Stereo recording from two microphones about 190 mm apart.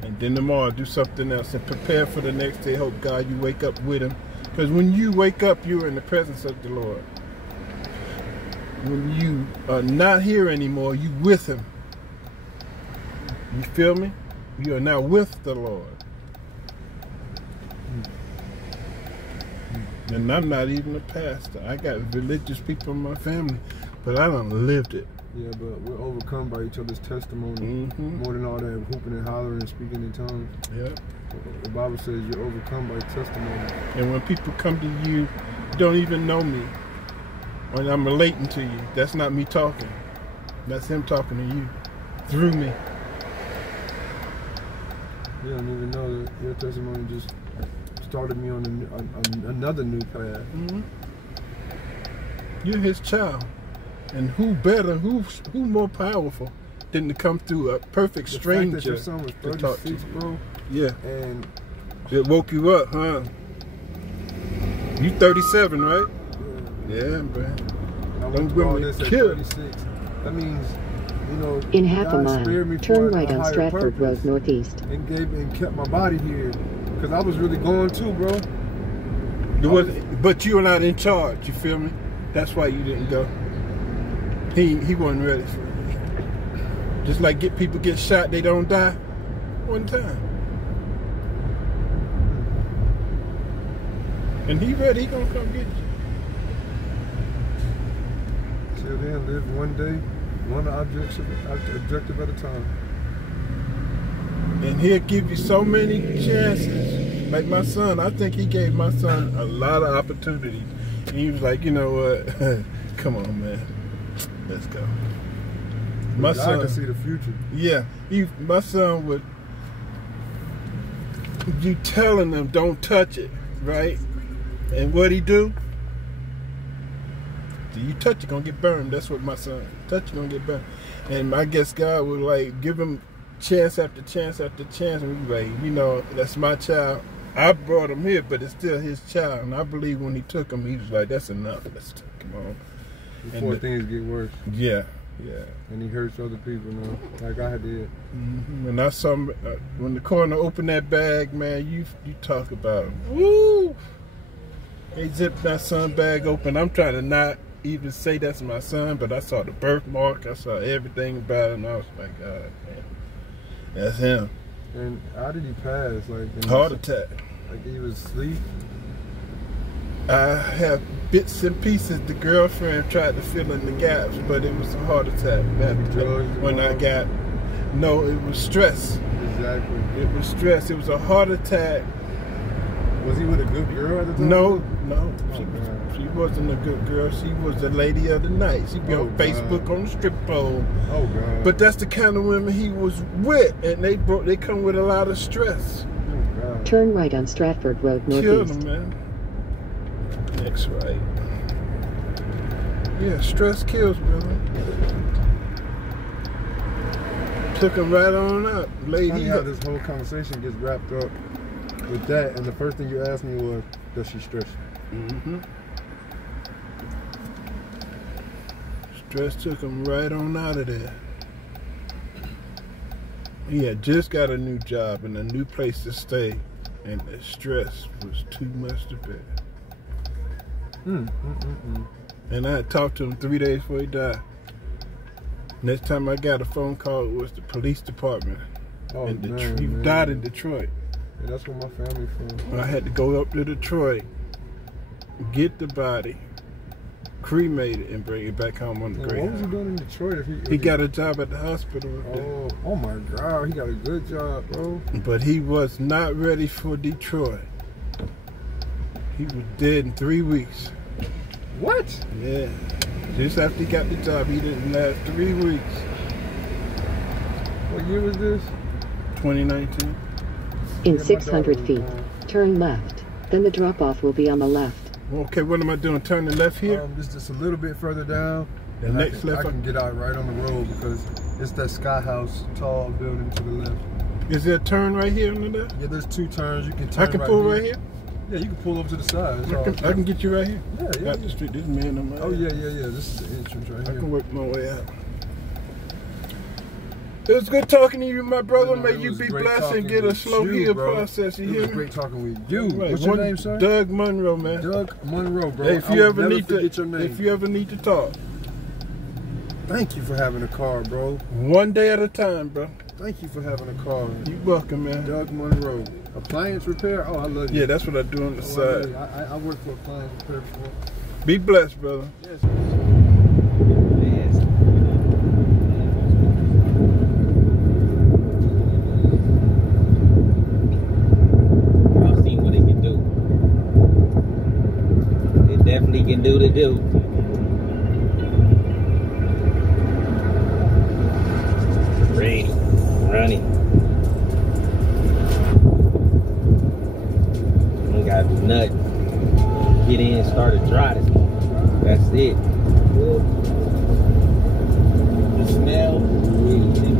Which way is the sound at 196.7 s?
45° right (ahead or behind).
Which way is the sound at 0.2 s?
25° right (ahead or behind).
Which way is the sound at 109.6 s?
15° right (ahead or behind).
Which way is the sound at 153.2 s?
20° right (ahead or behind).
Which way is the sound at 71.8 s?
45° right (ahead or behind).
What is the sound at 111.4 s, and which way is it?
Speech, 15° right (ahead or behind).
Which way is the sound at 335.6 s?
40° left (ahead or behind).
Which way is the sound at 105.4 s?
25° right (ahead or behind).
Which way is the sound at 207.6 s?
20° right (ahead or behind).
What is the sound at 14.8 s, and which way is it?
Speech, 20° right (ahead or behind).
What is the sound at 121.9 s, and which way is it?
Speech, 20° right (ahead or behind).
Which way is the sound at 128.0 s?
25° right (ahead or behind).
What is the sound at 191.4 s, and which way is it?
Speech, 20° right (ahead or behind).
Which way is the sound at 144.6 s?
25° right (ahead or behind).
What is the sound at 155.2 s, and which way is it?
Speech, 25° right (ahead or behind).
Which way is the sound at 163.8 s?
20° right (ahead or behind).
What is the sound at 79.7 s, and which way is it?
Speech, 15° right (ahead or behind).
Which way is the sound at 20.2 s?
20° right (ahead or behind).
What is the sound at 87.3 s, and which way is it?
Speech, 20° right (ahead or behind).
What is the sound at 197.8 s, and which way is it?
Speech, 20° right (ahead or behind).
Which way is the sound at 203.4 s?
25° right (ahead or behind).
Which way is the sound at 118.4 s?
20° right (ahead or behind).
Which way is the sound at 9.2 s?
20° right (ahead or behind).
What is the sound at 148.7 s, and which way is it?
Speech, 20° right (ahead or behind).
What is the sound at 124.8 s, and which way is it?
Speech, 15° right (ahead or behind).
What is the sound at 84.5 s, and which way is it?
Speech, 20° right (ahead or behind).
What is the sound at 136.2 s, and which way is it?
Speech, 20° right (ahead or behind).